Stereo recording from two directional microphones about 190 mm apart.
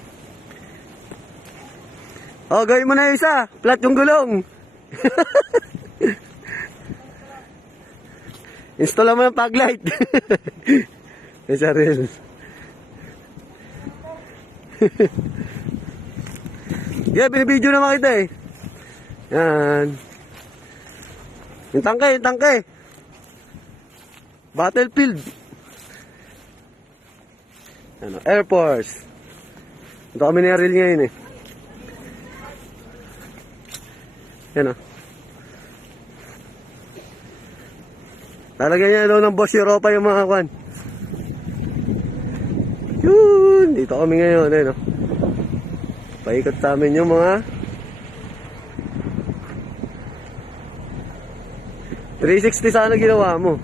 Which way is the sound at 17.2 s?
20° left (ahead or behind).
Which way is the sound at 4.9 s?
10° left (ahead or behind).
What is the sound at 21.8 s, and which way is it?
A man's voice, 25° left (ahead or behind).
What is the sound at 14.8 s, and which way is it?
Speech, 25° left (ahead or behind).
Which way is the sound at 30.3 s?
10° left (ahead or behind).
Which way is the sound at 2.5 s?
15° left (ahead or behind).